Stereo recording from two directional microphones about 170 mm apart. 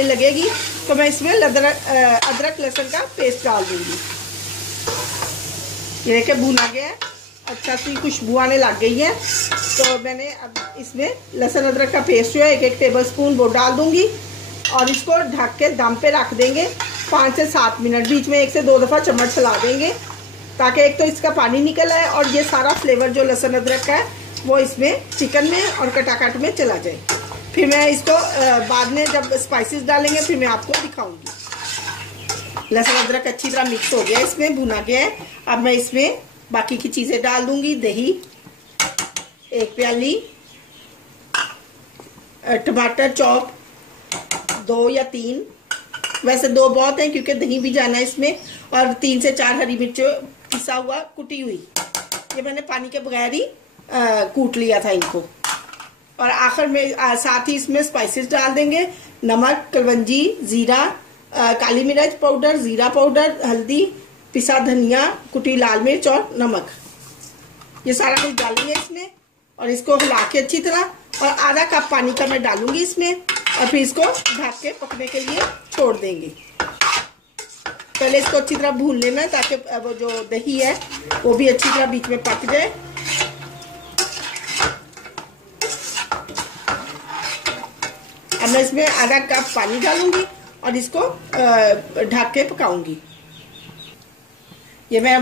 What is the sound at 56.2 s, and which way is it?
A woman's voice, 50° left (ahead or behind).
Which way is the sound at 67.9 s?
55° left (ahead or behind).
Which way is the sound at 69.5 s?
55° left (ahead or behind).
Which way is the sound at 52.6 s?
50° left (ahead or behind).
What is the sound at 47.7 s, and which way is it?
A woman's voice, 55° left (ahead or behind).